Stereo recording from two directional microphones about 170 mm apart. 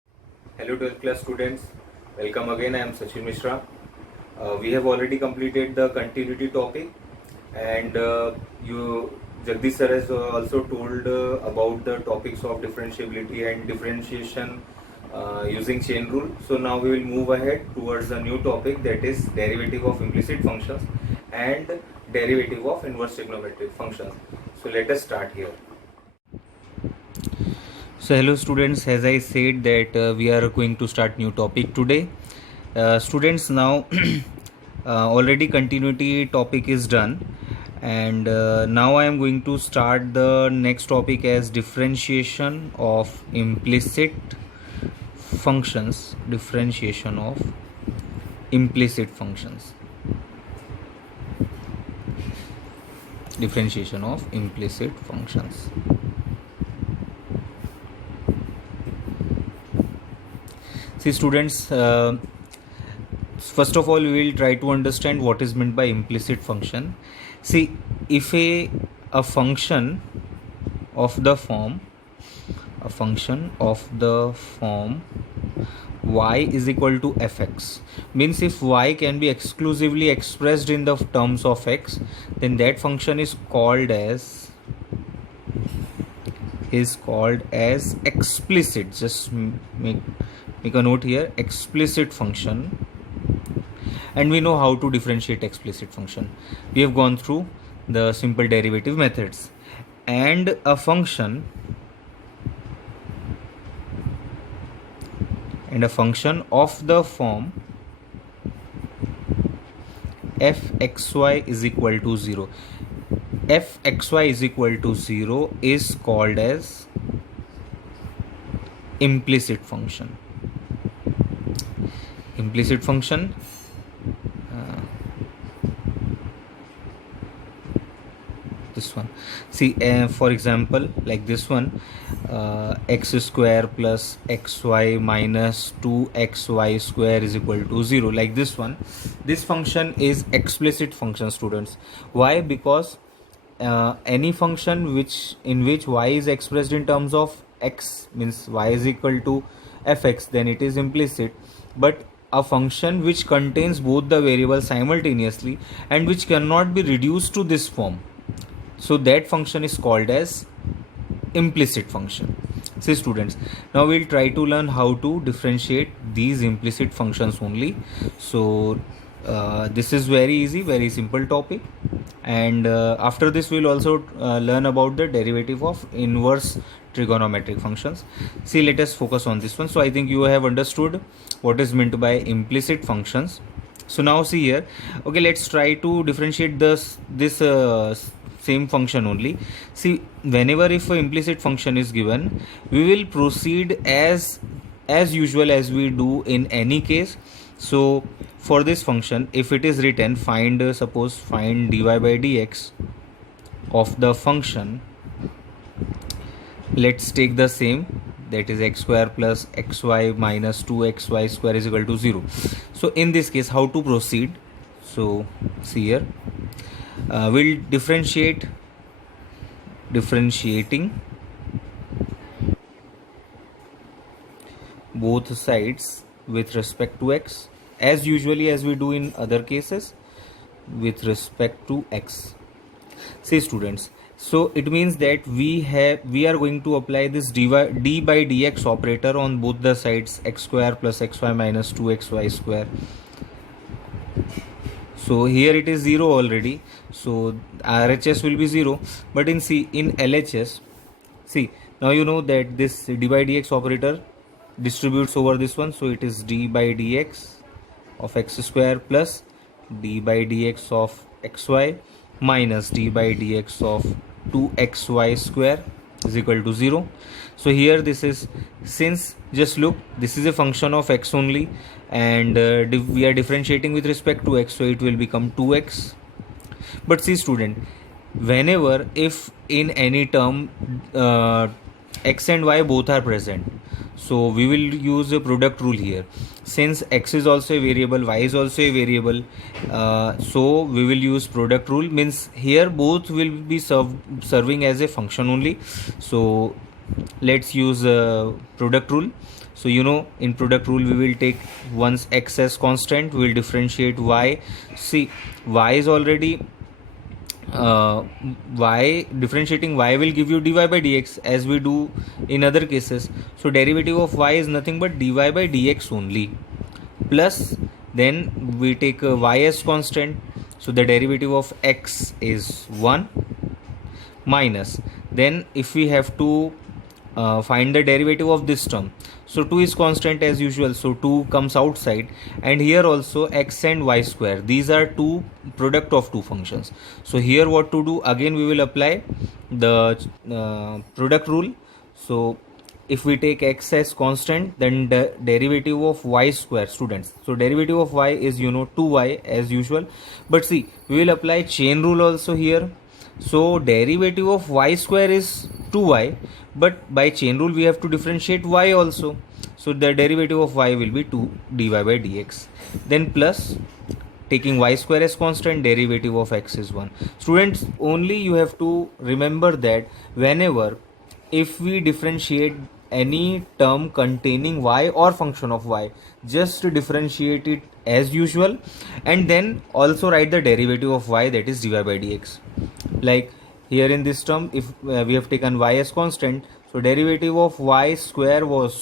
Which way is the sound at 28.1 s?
35° left (ahead or behind).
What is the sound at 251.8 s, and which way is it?
Speech, 35° left (ahead or behind).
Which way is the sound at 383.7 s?
25° left (ahead or behind).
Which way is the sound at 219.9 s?
40° left (ahead or behind).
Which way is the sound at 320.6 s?
35° left (ahead or behind).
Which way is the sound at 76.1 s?
30° left (ahead or behind).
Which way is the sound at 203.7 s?
35° left (ahead or behind).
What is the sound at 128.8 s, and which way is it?
Speech, 35° left (ahead or behind).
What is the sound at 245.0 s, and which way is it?
Speech, 35° left (ahead or behind).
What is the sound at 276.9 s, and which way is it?
Speech, 35° left (ahead or behind).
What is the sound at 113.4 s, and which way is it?
Speech, 30° left (ahead or behind).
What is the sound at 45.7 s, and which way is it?
Speech, 35° left (ahead or behind).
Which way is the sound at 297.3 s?
35° left (ahead or behind).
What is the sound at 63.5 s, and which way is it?
Speech, 35° left (ahead or behind).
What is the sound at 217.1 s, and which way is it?
Speech, 40° left (ahead or behind).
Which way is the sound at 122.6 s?
35° left (ahead or behind).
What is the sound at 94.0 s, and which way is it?
Speech, 35° left (ahead or behind).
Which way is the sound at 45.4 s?
35° left (ahead or behind).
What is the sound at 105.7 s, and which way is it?
Speech, 40° left (ahead or behind).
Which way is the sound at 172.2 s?
30° left (ahead or behind).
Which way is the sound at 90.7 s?
35° left (ahead or behind).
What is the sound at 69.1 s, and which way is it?
Speech, 35° left (ahead or behind).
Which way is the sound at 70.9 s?
35° left (ahead or behind).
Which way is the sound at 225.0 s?
35° left (ahead or behind).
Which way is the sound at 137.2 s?
35° left (ahead or behind).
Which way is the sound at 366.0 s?
30° left (ahead or behind).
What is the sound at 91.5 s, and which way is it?
Speech, 35° left (ahead or behind).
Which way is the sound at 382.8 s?
30° left (ahead or behind).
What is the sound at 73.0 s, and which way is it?
Speech, 35° left (ahead or behind).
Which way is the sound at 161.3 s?
30° left (ahead or behind).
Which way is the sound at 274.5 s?
40° left (ahead or behind).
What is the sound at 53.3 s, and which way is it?
Speech, 30° left (ahead or behind).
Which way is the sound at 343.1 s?
35° left (ahead or behind).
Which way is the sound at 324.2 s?
35° left (ahead or behind).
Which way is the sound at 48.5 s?
35° left (ahead or behind).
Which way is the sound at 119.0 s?
35° left (ahead or behind).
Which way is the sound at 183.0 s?
35° left (ahead or behind).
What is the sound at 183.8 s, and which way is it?
A man's voice, 45° left (ahead or behind).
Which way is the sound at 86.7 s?
40° left (ahead or behind).